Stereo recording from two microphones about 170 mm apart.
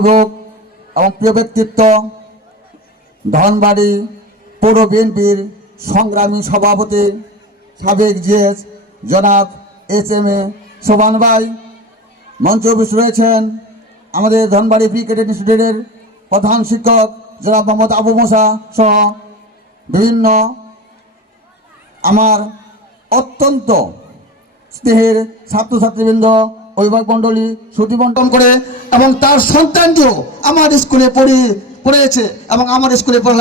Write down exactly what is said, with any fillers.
লোক এবং প্রিয় ব্যক্তিত্ব ধনবাড়ি পৌর বিএনপির সংগ্রামী সভাপতি সাবেক জিএস জনাব এস এম এ সোবান ভাই, মঞ্চে উপস্থিত রয়েছেন আমাদের ধনবাড়ি প্রি ক্যাডেট ইনস্টিটিউটের প্রধান শিক্ষক জনাব মোহাম্মদ আবু মুসা সহ বিভিন্ন আমার অত্যন্ত স্নেহের ছাত্রছাত্রীবৃন্দ, অভিভাবক মণ্ডলী ছুটি বন্টন করে এবং তার সন্তানটিও আমার স্কুলে পড়ে পড়েছে এবং আমার স্কুলে পড়া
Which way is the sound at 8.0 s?
60° right (ahead or behind).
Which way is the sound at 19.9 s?
60° right (ahead or behind).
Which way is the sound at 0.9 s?
60° right (ahead or behind).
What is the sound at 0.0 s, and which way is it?
A man's voice, 40° right (ahead or behind).